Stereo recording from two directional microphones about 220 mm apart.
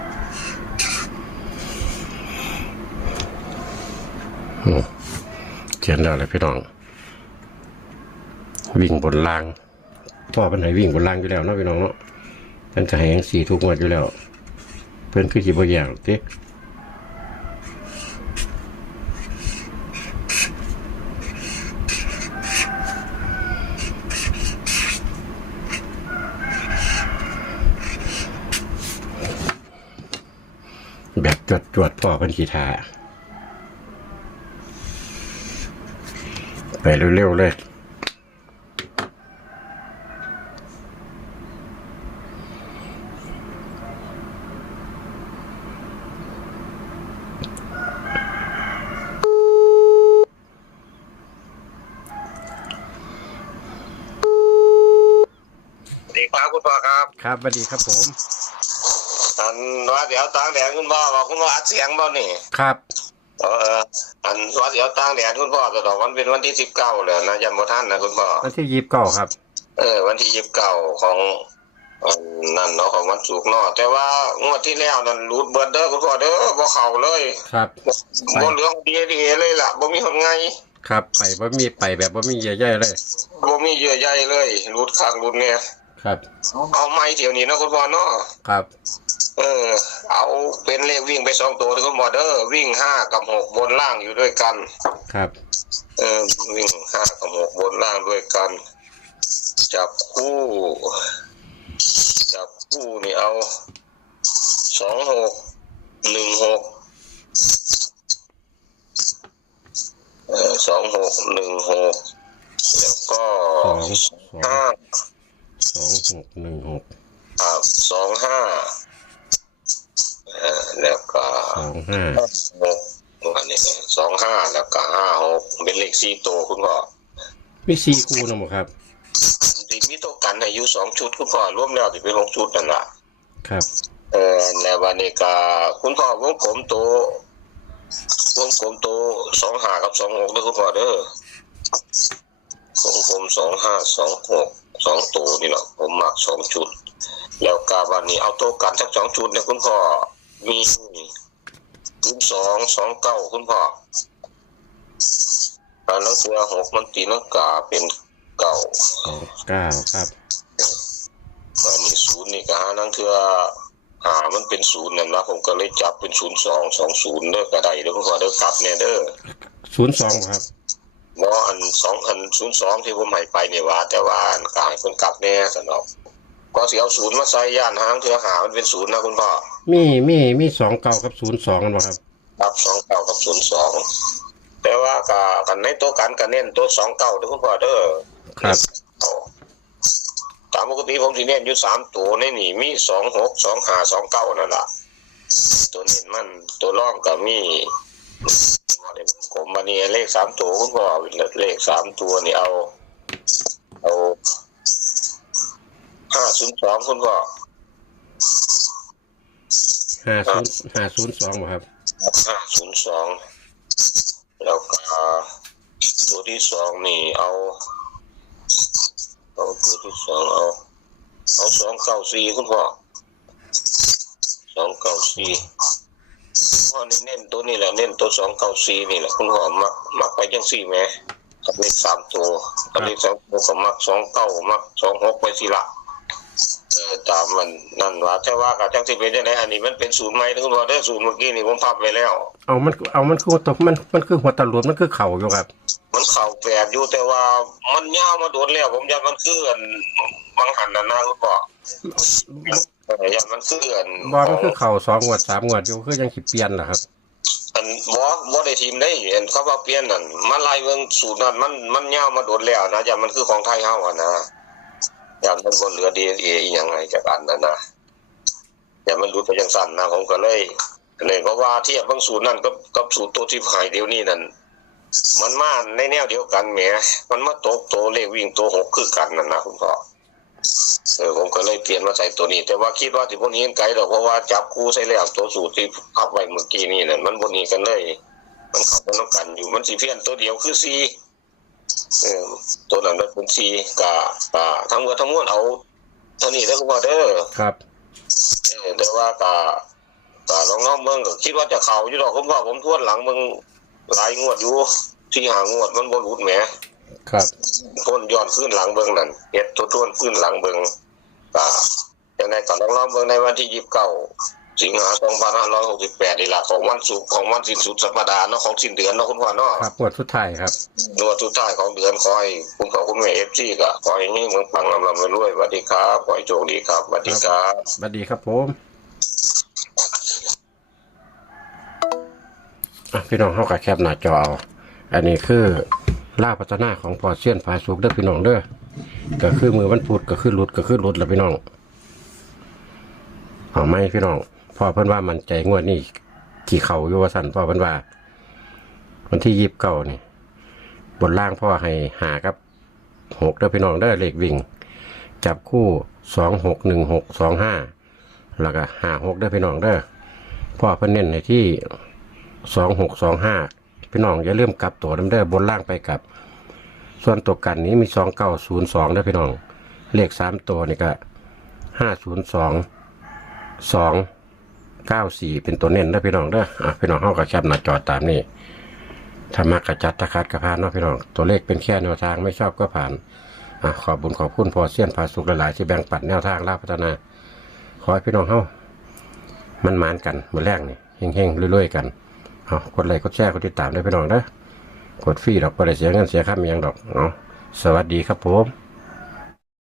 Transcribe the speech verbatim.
เขียนแล้วเลยพี่น้องวิ่งบนรางพ่อเป็นไหนวิ่งบนรางอยู่แล้วเนาะพี่น้องเนาะเป็นจะให้ยังสี่ทุกงวดอยู่แล้วเพื่อนคือจีบอยากติแบบจวดจวดพ่อเป็นขีทาไปเร็วๆเลยดีครับคุณพ่อครับครับสวัสดีครับผมอันว่าเดี๋ยวตั้งแดดคุณพ่อบอกคุณพ่ออัดเสียงบ่นี่ครับเอออันว่าเดี๋ยวตั้งแดดคุณพ่อจะบอกวันเป็นวันที่สิบเก้าเลยนะยังบ่ทันนะคุณพ่อวันที่ยี่สิบเก้าครับเออวันที่ยี่สิบเก้าของนั่นเนาะของวันศุกร์เนาะแต่ว่างวดที่แล้วนั่นรูดเบิร์ดเด้อคุณพ่อเด้อบ่เข้าเลยครับบ่เหลืองดีดีเลยล่ะบ่มีคนไงครับไปบ่มีไปแบบบ่มีเยื่อใยเลยบ่มีเยื่อใยเลยรูดข้างรูดเนี่ยครับเอาไม้เที่ยวนี้นะคุณพ่อเนาะครับเออเอาเป็นเลขวิ่งไปสองตัวคุณพ่อเด้อวิ่งห้ากับหกบนล่างอยู่ด้วยกันครับเออวิ่งห้ากับหกบนล่างด้วยกันจับคู่จับคู่นี่เอาสองหกหนึ่งหกเออสองหกหนึ่งหกแล้วก็ห้าสองหกหนึ่งหกครับสองห้าแล้วก็สองห้าหกอันนี้สองห้าแล้วก็ห้าหกเป็นเลขสี่ตัวคุณพ่อมีสี่คู่นะหมดครับติดมีตัวกันอายุสองชุดคุณพ่อร่วมแล้วติดเป็นหกชุดนั่นแหละครับเออในวันนี้ก็คุณพ่อวงกลมตัววงกลมตัวสองห้ากับสองหกด้วยคุณพ่อเด้อวงกลมสองห้าสองหกสองตัวนี่เนาะผมหมักสองชุดแล้วกาวันนี้เอาตัวกันสักสองชุดเนี่ยคุณพ่อมีศูนย์สองสองเก้าคุณพ่อการนักเสือหกมันตีนักกาเป็นเก้าเก้าครับมันมีศูนย์นี่ก็หานักเสือหามันเป็นศูนย์นั่นนะผมก็เลยจับเป็นศูนย์สองสองศูนย์เด้อกระไดเด้อคุณพ่อเด้อกลับเนี่ยเด้อศูนย์สองครับมออันสองอันศูนย์สองที่ผมให้ไปเนี่ยว่าแต่ว่ากลางคนกลับแน่สนอกก็เสียศูนย์มาใส่ย่านหางเถื่อหามันเป็นศูนย์นะคุณพ่อมีมีมีสองเก้ากับศูนย์สองกันป่ะครับครับสองเก้ากับศูนย์สองแต่ว่ากันในโต๊ะกันกันเน้นโต๊ะสองเก้าด้วยคุณพ่อเด้อครับตามปกติผมที่เน้นอยู่สามตัวในนี่มีสองหกสองห้าสองเก้านั่นแหละตัวเน้นมันตัวร่องก็มีผมมาเนี่ยเลขสามตัวคุณพ่อเลขสามตัวนี่เอาเอาห้าศูนย์สองคุณพ่อ ห้าศูนย์ห้าศูนย์สองครับห้าศูนย์สองแล้วก็ตัวที่สองนี่เอาเอาตัวที่สองเอาเอาสองเก้าสี่คุณพ่อสองเก้าสี่พ่อนี่เน้นตัวนี้แหละเน้นตัวสองเก้าสี่นี่แหละคุณพ่อมักมักไปจังสี่ไหมกับเลขสามตัวกับเลขสองตัวก็มักสองเก้ามักสองหกไปสี่ละเออตามมันนั่นว่าแต่ว่ากับจังสิเป็นยังไงอันนี้มันเป็นศูนย์ไหมคุณพ่อได้ศูนย์เมื่อกี้นี่ผมพับไปแล้วเอามันเอามันคือตกมันมันคือหัวตะลุดมันคือเข่าอยู่ครับมันเข่าแปดอยู่แต่ว่ามันยาวมาโดนแล้วผมยันมันคืออันบางหันนั่นนะคุณพ่อยันมันคืออันบอมันคือเข่าสองหัวสามหัวอยู่คือยังสิเปลี่ยนเหรอครับอันบอบอได้ทีมได้เห็นเขาว่าเปลี่ยนนั่นมันลายเมืองสูตรนั้นมันมันยาวมาโดนแล้วนะยันมันคือของไทยเฮาอ่ะนะยันมันบนเรือดีเอยังไงจากอันนั้นนะยันมันรู้ไปยังสั่นนะผมก็เลยเลยเพราะว่าเทียบบางสูตรนั้นกับกับสูตรตัวที่หายเดียวนี่นั่นมันมาในแนวเดียวกันแหมมันมาตกโตเลขวิ่งโตหกคือกันนั่นนะคุณพ่อเออผมก็เลยเปลี่ยนมาใส่ตัวนี้แต่ว่าคิดว่าที่พวกนี้ไกลหรอกเพราะว่าจับคู่ใส่แล้วตัวสูตรที่พับไว้เมื่อกี้นี่นั่นมันพวกนี้กันเลยมันเข้าไปต้องกันอยู่มันสีเพี้ยนตัวเดียวคือซีเออตัวนั้นเป็นซีกะกะทั้งหมดทั้งมวลเอาเท่านี้ได้คุณพ่อเด้อครับเออแต่ว่ากะกะลองน้องเมืองก็คิดว่าจะเข่าอยู่หรอกคุณพ่อผมทวนหลังมึงหลายงวดอยู่ที่หางวดมันบนรุดแหมครับทวนย้อนขึ้นหลังเบิ้งนั่นเฮ็ดตัวทวนขึ้นหลังเบิ้งอ่ายังไงก็ลองลองเบิ้งในวันที่ยี่สิบเก้าสิงหาคมสองพันห้าร้อยหกสิบแปดนี่ล่ะของวันศุกร์ของวันสิ้นสุดสัปดาห์เนาะของสิ้นเดือนเนาะคุณพ่อเนาะครับงวดสุดท้ายครับงวดสุดท้ายของเดือนขอให้คุณพ่อคุณแม่ เอฟ ซี ก็ขอให้มีเมืองปังร่ำรวยสวัสดีครับขอให้โชคดีครับสวัสดีครับสวัสดีครับผมพี่น้องเข้ากับแคปหน้าจออันนี้คือล่าพัฒนาของพอเซียนฝ่ายสุกเด้อพี่น้องเด้อก็คือมือมันพูดก็คือหลุดก็คือหลุดแล้วพี่น้องเอาไหมพี่น้องพ่อเพิ่นว่ามันใจงวดนี่กี่เข่าอยู่ว่าสั่นพ่อเพิ่นว่าวันที่ยี่สิบเก้านี่บนล่างพ่อให้หากับหกเด้อพี่น้องเด้อเลขวิ่งจับคู่สองหกหนึ่งหกสองห้าแล้วก็หาหกเด้อพี่น้องเด้อพ่อเพิ่นเน้นในที่สองหกสองห้าพี่น้องอย่าลืมกลับตัวน้ำเด้อบนล่างไปกับส่วนตัวกันนี้มีสองเก้าศูนย์สองได้พี่น้องเลขสามตัวนี่ก็ห้าศูนย์สองสองเก้าสี่เป็นตัวเน้นได้พี่น้องเด้ออ่ะพี่น้องเข้ากับแคปหน้าจอตามนี้ถ้ามากกระจัดตะคัดกระพานเนาะพี่น้องตัวเลขเป็นแค่แนวทางไม่ชอบก็ผ่านอ่ะขอบบุญขอบคุณพอเซียนพาสุขหลายๆที่แบ่งปันแนวทางล่าพัฒนาขอให้พี่น้องเข้ามันหมานกันเหมือนแรกนี่เฮงๆเรื่อยๆกันเอากดไลค์กดแชร์กดติดตามได้ไปหน่อยนะกดฟรีดอกก็ได้เสียเงินเสียค่าเมียงดอกเนาะสวัสดีครับผม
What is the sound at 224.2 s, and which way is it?
A man's voice, 55° left (ahead or behind).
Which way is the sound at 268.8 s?
55° left (ahead or behind).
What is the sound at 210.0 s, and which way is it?
Speech, 35° left (ahead or behind).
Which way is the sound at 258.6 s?
55° left (ahead or behind).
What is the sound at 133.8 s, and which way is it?
Speech, 55° left (ahead or behind).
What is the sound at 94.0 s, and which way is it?
Speech, 55° left (ahead or behind).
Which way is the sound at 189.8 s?
55° left (ahead or behind).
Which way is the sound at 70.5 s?
55° left (ahead or behind).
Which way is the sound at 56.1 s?
55° left (ahead or behind).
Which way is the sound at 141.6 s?
55° left (ahead or behind).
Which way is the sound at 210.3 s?
55° left (ahead or behind).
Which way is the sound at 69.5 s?
55° left (ahead or behind).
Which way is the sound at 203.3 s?
55° left (ahead or behind).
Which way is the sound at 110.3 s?
55° left (ahead or behind).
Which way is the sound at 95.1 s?
40° left (ahead or behind).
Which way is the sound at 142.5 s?
55° left (ahead or behind).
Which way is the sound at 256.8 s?
55° left (ahead or behind).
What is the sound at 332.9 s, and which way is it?
Speech, 5° left (ahead or behind).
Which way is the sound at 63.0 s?
55° left (ahead or behind).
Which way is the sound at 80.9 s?
Centre (ahead or behind).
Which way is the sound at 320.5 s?
55° left (ahead or behind).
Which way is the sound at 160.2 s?
55° left (ahead or behind).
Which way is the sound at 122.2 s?
55° left (ahead or behind).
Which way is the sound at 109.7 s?
55° left (ahead or behind).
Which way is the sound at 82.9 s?
55° left (ahead or behind).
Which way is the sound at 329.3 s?
50° left (ahead or behind).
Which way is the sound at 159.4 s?
35° left (ahead or behind).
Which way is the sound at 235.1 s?
55° left (ahead or behind).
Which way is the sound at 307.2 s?
55° left (ahead or behind).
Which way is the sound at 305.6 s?
55° left (ahead or behind).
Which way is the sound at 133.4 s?
35° left (ahead or behind).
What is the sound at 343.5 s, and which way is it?
Speech, 15° right (ahead or behind).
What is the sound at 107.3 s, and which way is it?
Music, 55° left (ahead or behind).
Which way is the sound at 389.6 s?
15° right (ahead or behind).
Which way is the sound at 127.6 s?
35° left (ahead or behind).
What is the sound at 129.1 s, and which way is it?
Speech, 55° left (ahead or behind).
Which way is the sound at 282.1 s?
55° left (ahead or behind).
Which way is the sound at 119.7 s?
55° left (ahead or behind).